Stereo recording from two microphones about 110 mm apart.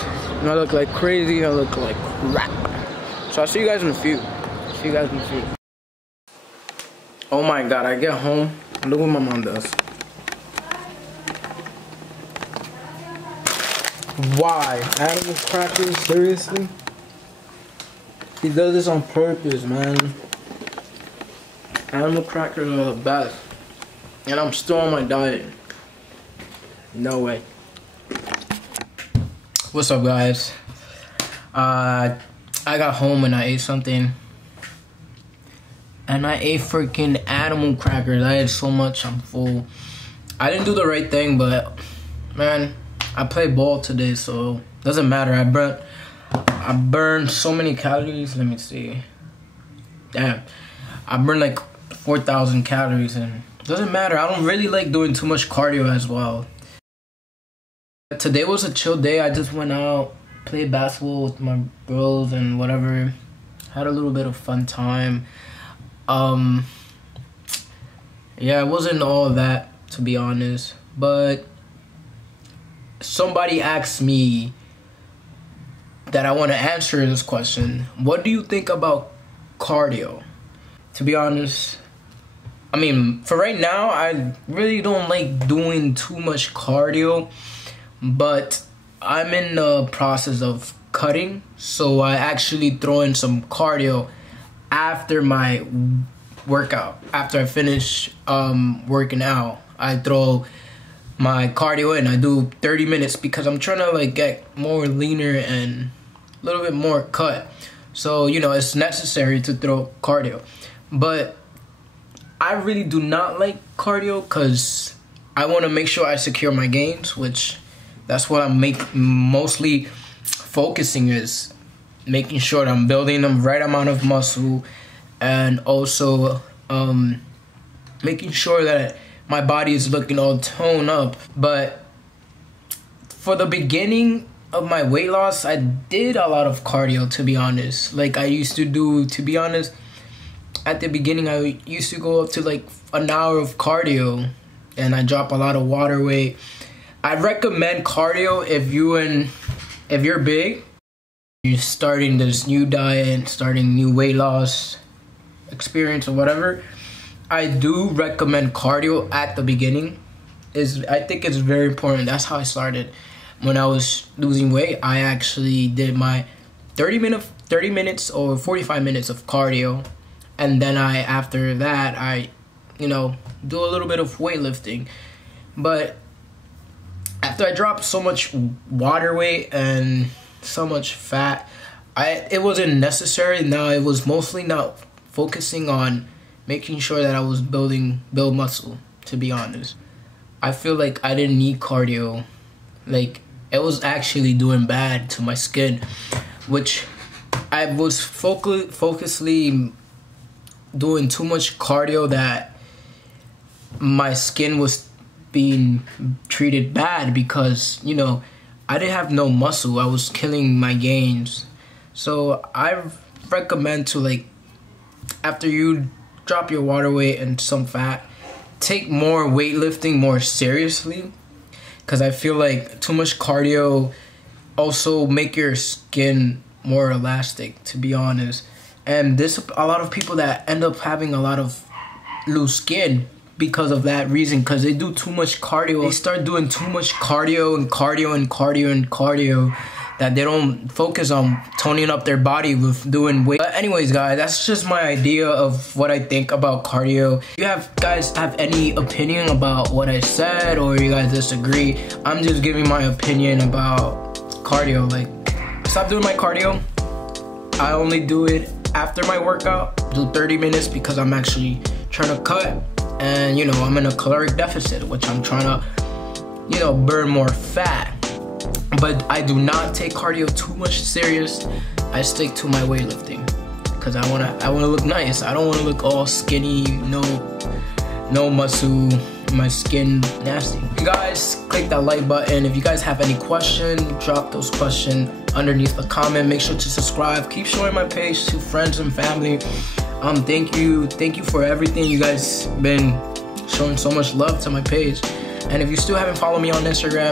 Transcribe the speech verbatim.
And I look like crazy, I look like crap. So I'll see you guys in a few. See you guys in a few. Oh my god, I get home. Look what my mom does. Why? Animal crackers? Seriously? He does this on purpose, man. Animal crackers are the best. And I'm still on my diet. No way. What's up, guys? Uh, I got home and I ate something. And I ate freaking animal crackers. I ate so much, I'm full. I didn't do the right thing, but man, I played ball today, so doesn't matter. I burnt, I burned so many calories. Let me see. Damn, I burned like four thousand calories, and doesn't matter. I don't really like doing too much cardio as well. Today was a chill day. I just went out, played basketball with my bros and whatever. Had a little bit of fun time. Um, yeah, it wasn't all that, to be honest. But somebody asked me that I want to answer this question. What do you think about cardio? To be honest, I mean, for right now, I really don't like doing too much cardio. But I'm in the process of cutting, so I actually throw in some cardio after my workout. After I finish um, working out, I throw my cardio in. I do thirty minutes because I'm trying to like get more leaner and a little bit more cut. So, you know, it's necessary to throw cardio. But I really do not like cardio because I want to make sure I secure my gains, which that's what I'm make, mostly focusing is making sure that I'm building the right amount of muscle, and also um, making sure that my body is looking all toned up. But for the beginning of my weight loss, I did a lot of cardio, to be honest. Like I used to do, to be honest, at the beginning I used to go up to like an hour of cardio, and I drop a lot of water weight. I recommend cardio if you and if you're big, you're starting this new diet, starting new weight loss experience or whatever. I do recommend cardio at the beginning. Is I think it's very important. That's how I started. When I was losing weight, I actually did my thirty minutes or forty-five minutes of cardio, and then I after that I, you know, do a little bit of weightlifting. But after I dropped so much water weight and so much fat, I it wasn't necessary. Now it was mostly not focusing on making sure that I was building build muscle, to be honest. I feel like I didn't need cardio. Like it was actually doing bad to my skin, which I was focu focusly doing too much cardio that my skin was being treated bad because, you know, I didn't have no muscle. I was killing my gains. So I recommend to, like, after you drop your water weight and some fat, take more weightlifting more seriously, because I feel like too much cardio also make your skin more elastic, to be honest. And there's a lot of people that end up having a lot of loose skin because of that reason, because they do too much cardio. They start doing too much cardio and cardio and cardio and cardio that they don't focus on toning up their body with doing weight. But anyways, guys, that's just my idea of what I think about cardio. If you have guys have any opinion about what I said, or you guys disagree, I'm just giving my opinion about cardio. Like, stop doing my cardio. I only do it after my workout. Do thirty minutes because I'm actually trying to cut. And, you know, I'm in a caloric deficit, which I'm trying to, you know, burn more fat. But I do not take cardio too much serious. I stick to my weightlifting because I wanna, I wanna look nice. I don't wanna look all skinny, no, no muscle, my skin nasty. You guys, click that like button. If you guys have any questions, drop those questions underneath the comment. Make sure to subscribe. Keep showing my page to friends and family. Um, thank you, thank you for everything. You guys been showing so much love to my page. And if you still haven't followed me on Instagram,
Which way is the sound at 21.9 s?
10° left (ahead or behind).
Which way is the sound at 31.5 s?
5° left (ahead or behind).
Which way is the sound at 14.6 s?
Centre (ahead or behind).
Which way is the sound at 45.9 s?
Centre (ahead or behind).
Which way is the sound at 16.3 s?
10° right (ahead or behind).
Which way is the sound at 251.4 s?
5° left (ahead or behind).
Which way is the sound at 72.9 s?
5° right (ahead or behind).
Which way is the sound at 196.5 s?
5° left (ahead or behind).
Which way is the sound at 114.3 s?
Centre (ahead or behind).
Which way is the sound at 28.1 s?
25° left (ahead or behind).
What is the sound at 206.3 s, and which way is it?
Speech, 15° left (ahead or behind).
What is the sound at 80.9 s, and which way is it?
Speech, 15° left (ahead or behind).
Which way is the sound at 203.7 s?
5° left (ahead or behind).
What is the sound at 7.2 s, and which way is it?
Speech, 10° left (ahead or behind).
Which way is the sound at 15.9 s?
15° left (ahead or behind).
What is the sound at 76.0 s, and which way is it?
Speech, centre (ahead or behind).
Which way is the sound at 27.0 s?
15° left (ahead or behind).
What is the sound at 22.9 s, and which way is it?
Speech, 10° left (ahead or behind).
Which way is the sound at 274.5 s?
10° left (ahead or behind).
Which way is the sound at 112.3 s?
5° right (ahead or behind).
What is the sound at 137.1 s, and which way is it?
Speech, 5° left (ahead or behind).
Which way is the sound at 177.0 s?
5° left (ahead or behind).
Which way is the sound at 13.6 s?
10° left (ahead or behind).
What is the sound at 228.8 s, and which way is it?
Speech, 10° left (ahead or behind).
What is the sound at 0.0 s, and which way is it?
Speech, 10° left (ahead or behind).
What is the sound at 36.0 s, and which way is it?
Speech, 10° left (ahead or behind).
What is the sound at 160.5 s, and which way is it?
Speech, centre (ahead or behind).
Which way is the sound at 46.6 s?
Centre (ahead or behind).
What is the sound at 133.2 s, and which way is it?
Speech, centre (ahead or behind).